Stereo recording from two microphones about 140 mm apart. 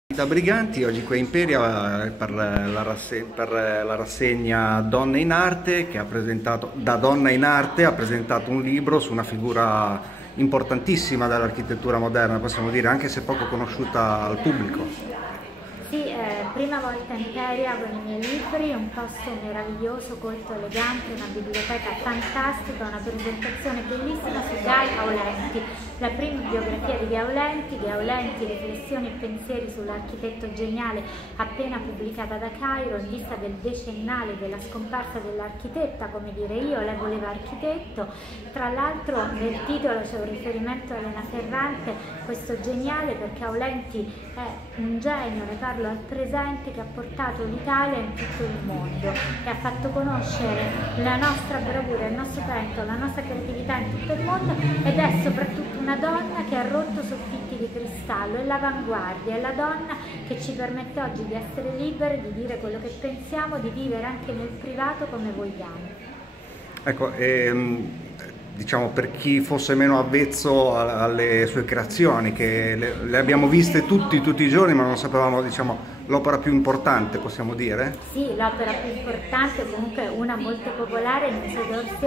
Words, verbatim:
Da Briganti, oggi qui a Imperia per la, rassegna, per la rassegna Donne in Arte, che ha presentato, da Donna in Arte ha presentato un libro su una figura importantissima dell'architettura moderna, possiamo dire, anche se poco conosciuta al pubblico. Sì, eh, prima volta in Imperia con i miei libri, un posto meraviglioso, colto, elegante, una biblioteca fantastica, una presentazione bellissima su Gai Aulenti, la prima biografia di Gai Aulenti, Gai Aulenti, riflessioni e pensieri sull'architetto geniale, appena pubblicata da Cairo in vista del decennale della scomparsa dell'architetta, come dire io, lei voleva architetto. Tra l'altro nel titolo c'è un riferimento a Elena Ferrante, questo geniale perché Aulenti è un genio, ne parlo al presente, che ha portato l'Italia in tutto il mondo e ha fatto conoscere la nostra bravura, il nostro talento, la nostra creatività in tutto il mondo, ed è soprattutto una donna che ha rotto soffitti di cristallo, è l'avanguardia, è la donna che ci permette oggi di essere libere, di dire quello che pensiamo, di vivere anche nel privato come vogliamo. Ecco, ehm... diciamo per chi fosse meno avvezzo alle sue creazioni, che le, le abbiamo viste tutti, tutti i giorni, ma non sapevamo, diciamo, l'opera più importante, possiamo dire? Sì, l'opera più importante, comunque una molto popolare, il Museo d'Orsay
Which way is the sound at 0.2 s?
Centre (ahead or behind).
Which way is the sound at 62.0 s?
5° left (ahead or behind).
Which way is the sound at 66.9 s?
15° left (ahead or behind).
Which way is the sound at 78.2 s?
10° left (ahead or behind).